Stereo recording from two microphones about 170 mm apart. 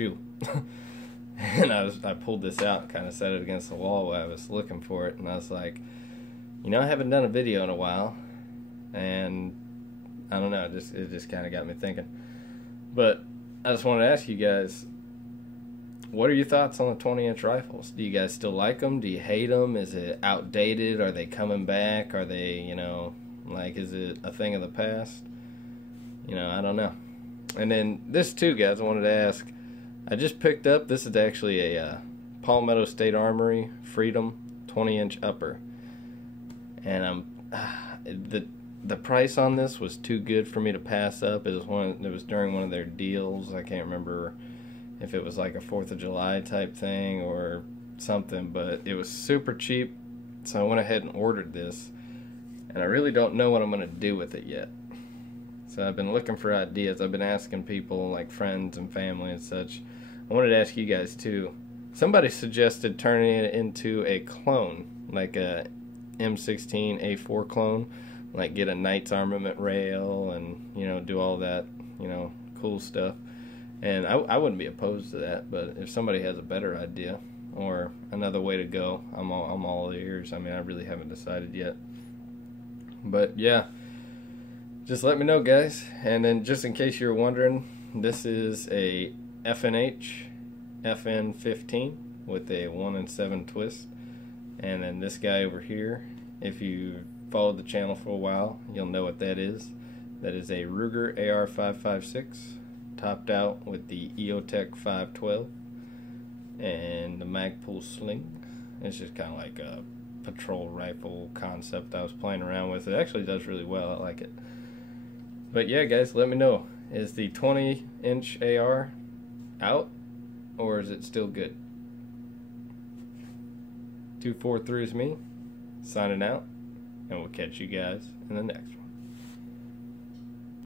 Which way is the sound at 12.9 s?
55° left (ahead or behind).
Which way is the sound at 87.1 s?
55° left (ahead or behind).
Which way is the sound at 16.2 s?
55° left (ahead or behind).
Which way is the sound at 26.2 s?
50° left (ahead or behind).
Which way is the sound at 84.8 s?
50° left (ahead or behind).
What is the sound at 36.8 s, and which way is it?
Speech, 50° left (ahead or behind).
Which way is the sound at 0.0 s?
45° left (ahead or behind).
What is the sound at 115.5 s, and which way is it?
Speech, 55° left (ahead or behind).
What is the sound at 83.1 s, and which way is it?
Speech, 55° left (ahead or behind).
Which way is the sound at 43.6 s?
50° left (ahead or behind).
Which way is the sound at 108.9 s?
50° left (ahead or behind).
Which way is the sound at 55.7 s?
60° left (ahead or behind).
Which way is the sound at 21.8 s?
50° left (ahead or behind).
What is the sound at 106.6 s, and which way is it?
Speech, 50° left (ahead or behind).